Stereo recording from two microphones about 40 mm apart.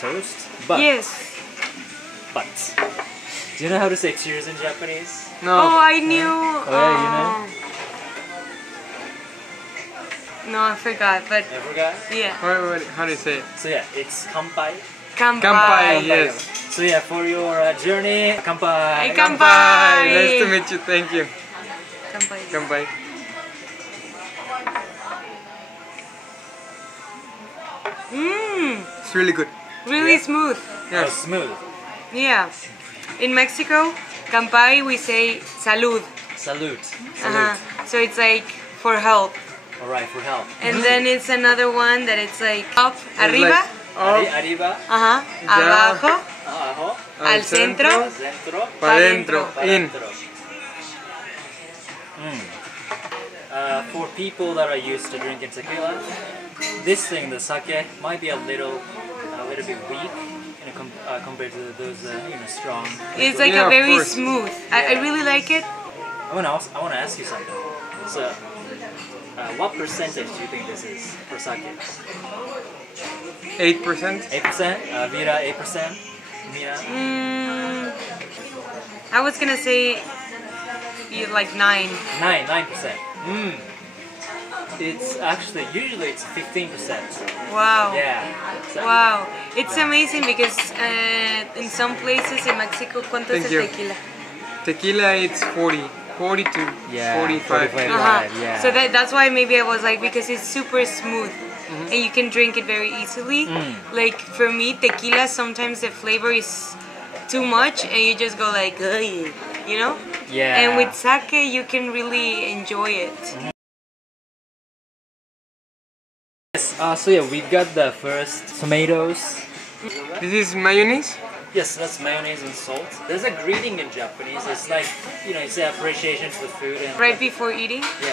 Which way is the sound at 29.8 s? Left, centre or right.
Centre.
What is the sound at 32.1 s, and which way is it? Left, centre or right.
Speech, centre.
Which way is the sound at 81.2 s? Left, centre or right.
Centre.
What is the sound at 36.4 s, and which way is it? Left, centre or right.
Speech, centre.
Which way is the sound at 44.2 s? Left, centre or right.
Right.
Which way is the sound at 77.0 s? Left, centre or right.
Centre.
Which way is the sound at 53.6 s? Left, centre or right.
Right.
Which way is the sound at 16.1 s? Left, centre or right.
Centre.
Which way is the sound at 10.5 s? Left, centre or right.
Centre.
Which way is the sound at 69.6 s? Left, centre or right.
Right.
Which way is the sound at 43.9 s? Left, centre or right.
Centre.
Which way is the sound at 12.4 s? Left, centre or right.
Centre.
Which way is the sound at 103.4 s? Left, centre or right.
Centre.